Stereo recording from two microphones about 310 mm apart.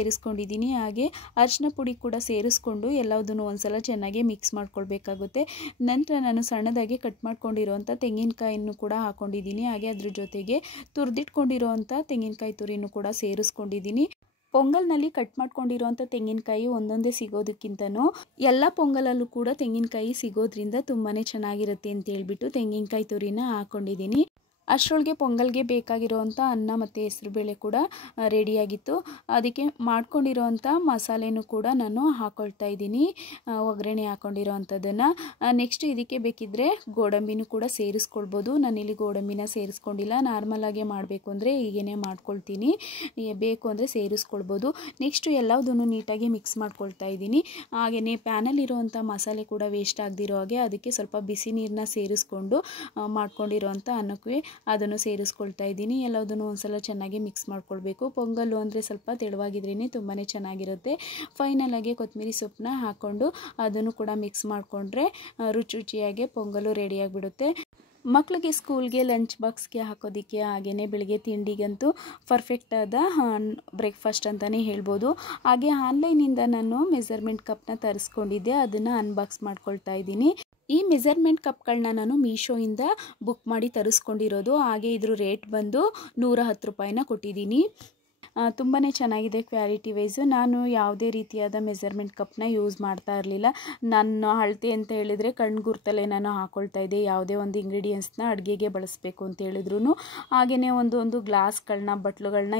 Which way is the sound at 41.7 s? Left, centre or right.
Left.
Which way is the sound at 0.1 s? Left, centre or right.
Centre.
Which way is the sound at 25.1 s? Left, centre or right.
Centre.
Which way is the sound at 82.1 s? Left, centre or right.
Left.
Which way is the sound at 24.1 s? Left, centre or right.
Centre.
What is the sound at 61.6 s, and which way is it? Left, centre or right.
Speech, centre.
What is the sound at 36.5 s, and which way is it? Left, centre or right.
Speech, centre.